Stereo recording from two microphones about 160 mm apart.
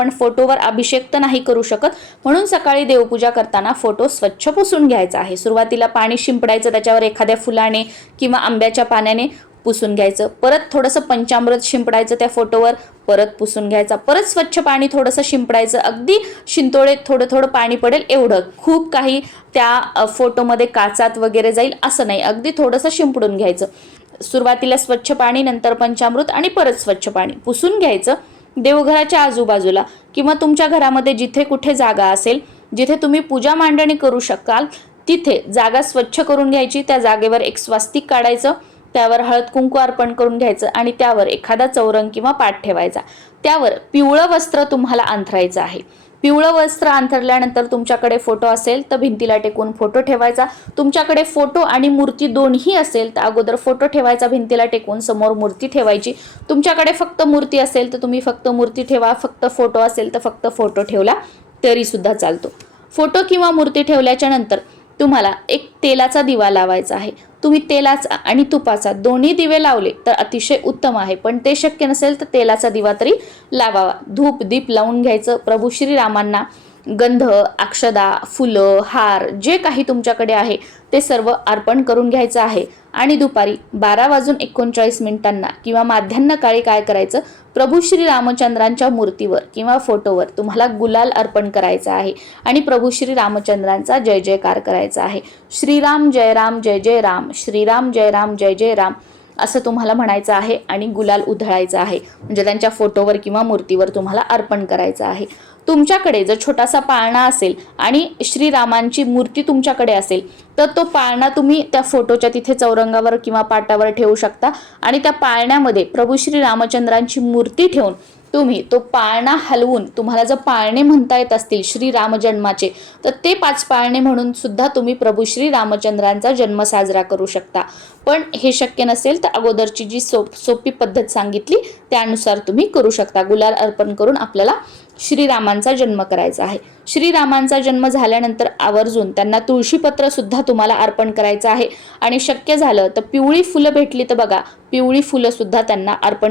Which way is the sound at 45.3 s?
Centre (ahead or behind).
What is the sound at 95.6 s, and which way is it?
A woman's voice, 25° left (ahead or behind).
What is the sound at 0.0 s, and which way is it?
A woman's voice, 35° left (ahead or behind).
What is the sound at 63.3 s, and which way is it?
A woman's voice, 30° left (ahead or behind).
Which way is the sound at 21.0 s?
30° left (ahead or behind).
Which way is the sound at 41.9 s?
30° left (ahead or behind).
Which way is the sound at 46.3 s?
30° left (ahead or behind).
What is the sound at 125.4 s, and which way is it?
A woman's voice, 35° left (ahead or behind).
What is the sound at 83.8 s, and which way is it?
A woman's voice, 35° left (ahead or behind).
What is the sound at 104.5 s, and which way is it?
A woman's voice, 35° left (ahead or behind).